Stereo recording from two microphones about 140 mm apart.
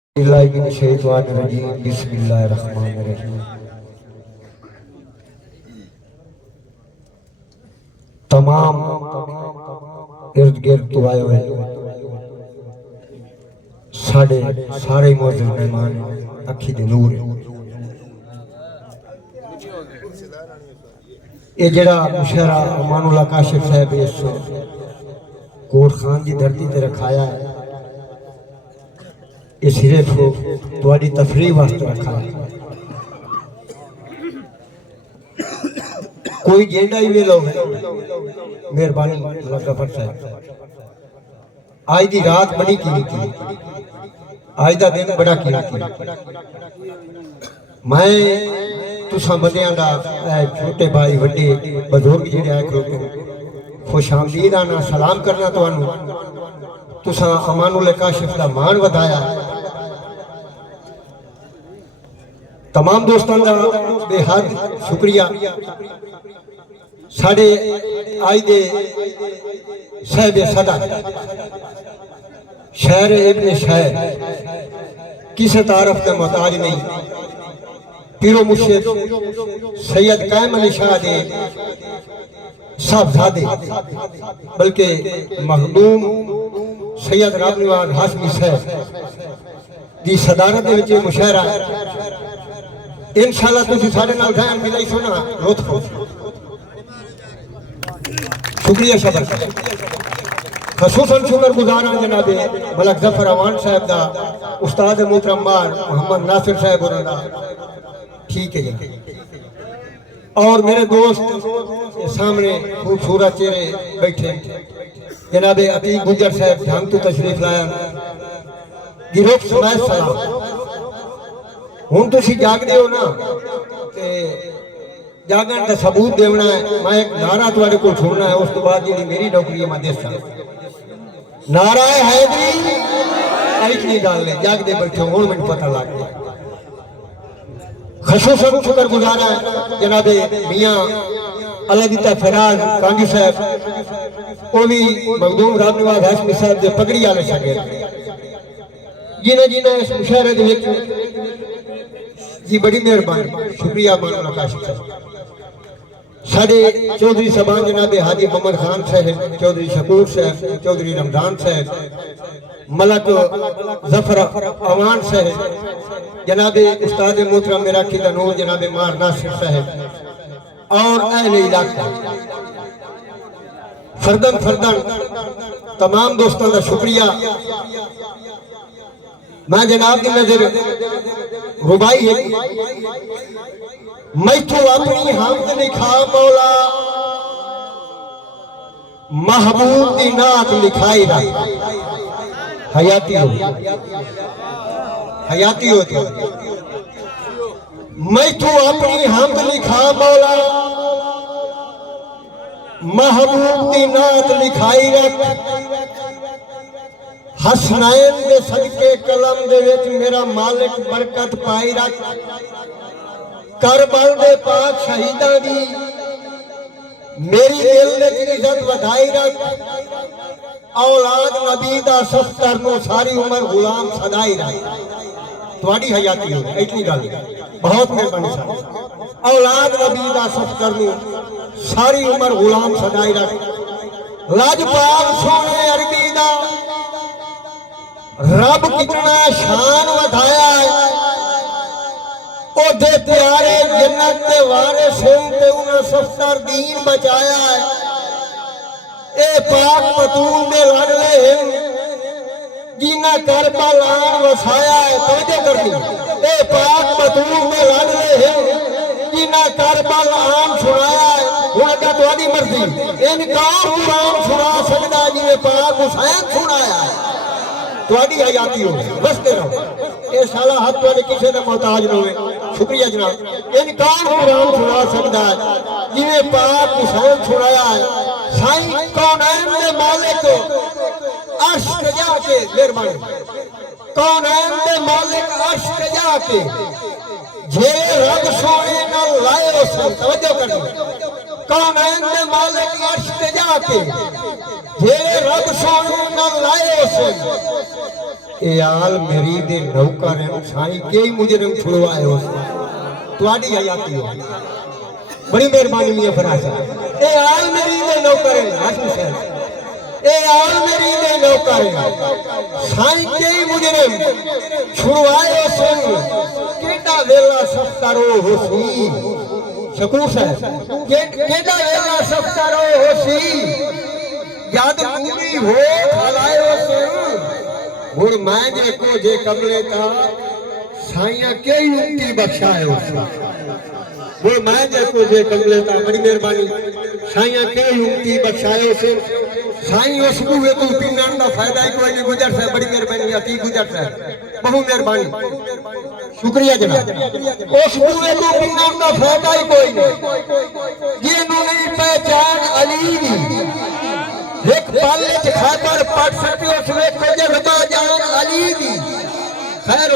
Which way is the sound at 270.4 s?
35° left (ahead or behind).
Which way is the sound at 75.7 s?
60° right (ahead or behind).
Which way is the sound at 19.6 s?
50° left (ahead or behind).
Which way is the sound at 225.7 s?
60° right (ahead or behind).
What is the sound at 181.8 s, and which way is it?
A man's voice, 60° right (ahead or behind).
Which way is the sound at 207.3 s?
60° right (ahead or behind).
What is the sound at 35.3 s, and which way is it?
Cough, 45° left (ahead or behind).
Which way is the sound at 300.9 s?
60° right (ahead or behind).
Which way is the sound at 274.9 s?
60° right (ahead or behind).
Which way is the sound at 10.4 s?
60° right (ahead or behind).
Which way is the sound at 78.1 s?
60° right (ahead or behind).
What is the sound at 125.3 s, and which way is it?
A man's voice, 60° right (ahead or behind).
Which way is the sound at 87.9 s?
60° right (ahead or behind).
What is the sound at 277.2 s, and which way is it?
A man's voice, 60° right (ahead or behind).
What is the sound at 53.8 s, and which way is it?
A man's voice, 60° right (ahead or behind).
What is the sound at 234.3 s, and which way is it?
A man's voice, 60° right (ahead or behind).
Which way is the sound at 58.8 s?
60° right (ahead or behind).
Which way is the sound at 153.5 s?
60° right (ahead or behind).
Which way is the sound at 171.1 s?
60° right (ahead or behind).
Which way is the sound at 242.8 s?
60° right (ahead or behind).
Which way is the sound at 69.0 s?
35° left (ahead or behind).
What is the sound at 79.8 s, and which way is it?
A man's voice, 60° right (ahead or behind).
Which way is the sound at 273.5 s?
60° right (ahead or behind).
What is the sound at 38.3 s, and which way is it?
A man's voice, 25° left (ahead or behind).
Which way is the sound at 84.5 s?
60° right (ahead or behind).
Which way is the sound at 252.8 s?
60° right (ahead or behind).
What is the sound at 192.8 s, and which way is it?
A man's voice, 60° right (ahead or behind).